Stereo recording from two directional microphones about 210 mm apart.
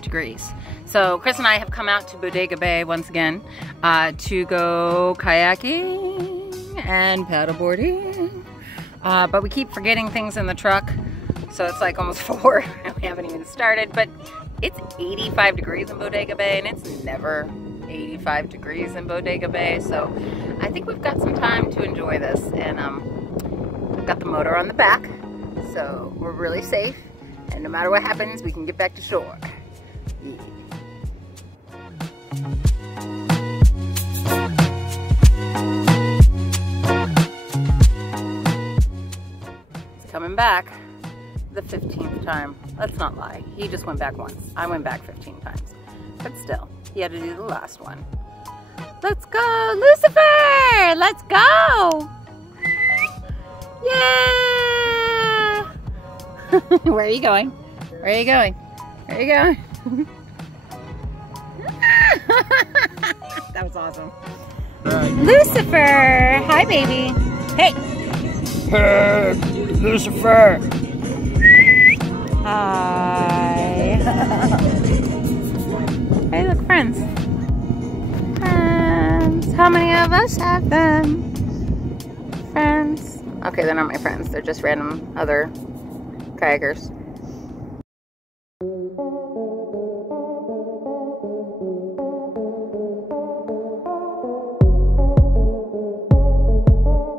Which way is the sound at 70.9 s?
35° right (ahead or behind).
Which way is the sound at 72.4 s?
Centre (ahead or behind).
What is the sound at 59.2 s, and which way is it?
Speech, 50° right (ahead or behind).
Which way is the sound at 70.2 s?
5° left (ahead or behind).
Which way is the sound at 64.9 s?
20° right (ahead or behind).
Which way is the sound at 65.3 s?
Centre (ahead or behind).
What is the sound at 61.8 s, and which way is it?
Music, 50° right (ahead or behind).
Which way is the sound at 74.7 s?
30° right (ahead or behind).